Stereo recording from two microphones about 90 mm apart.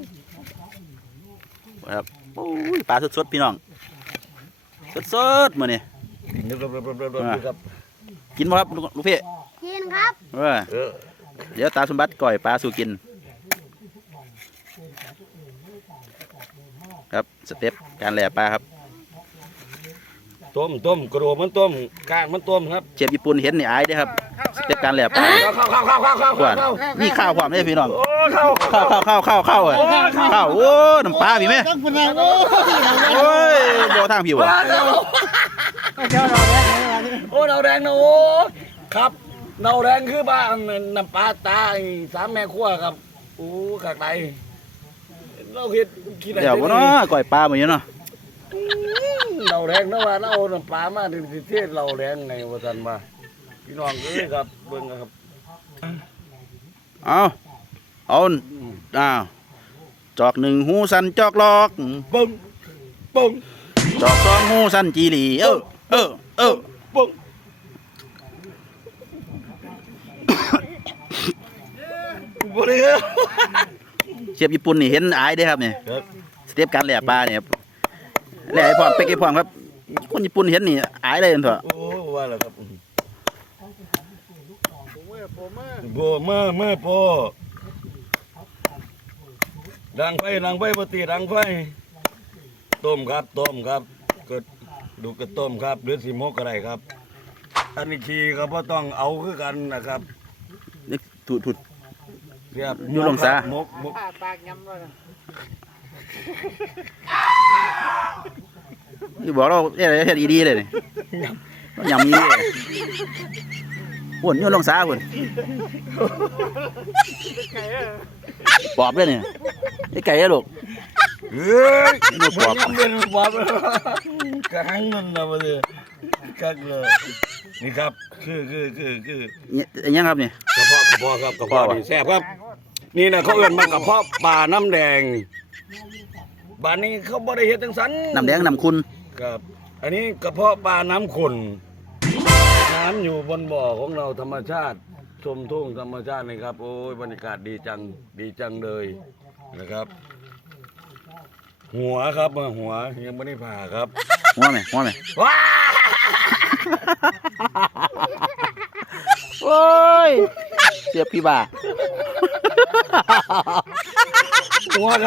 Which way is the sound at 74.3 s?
10° right (ahead or behind).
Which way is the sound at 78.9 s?
15° right (ahead or behind).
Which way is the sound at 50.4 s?
45° right (ahead or behind).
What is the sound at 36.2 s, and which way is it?
Speech, 30° right (ahead or behind).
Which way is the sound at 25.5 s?
65° right (ahead or behind).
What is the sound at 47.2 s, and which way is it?
Speech, 25° left (ahead or behind).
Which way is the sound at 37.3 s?
90° right.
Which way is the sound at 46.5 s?
15° left (ahead or behind).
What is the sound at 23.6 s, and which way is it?
Speech, 5° right (ahead or behind).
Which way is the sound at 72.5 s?
90° right.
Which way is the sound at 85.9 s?
55° right (ahead or behind).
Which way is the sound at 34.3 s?
30° right (ahead or behind).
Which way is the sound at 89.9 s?
65° right (ahead or behind).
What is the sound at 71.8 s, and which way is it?
Chop, 20° left (ahead or behind).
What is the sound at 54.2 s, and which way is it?
Speech, 40° right (ahead or behind).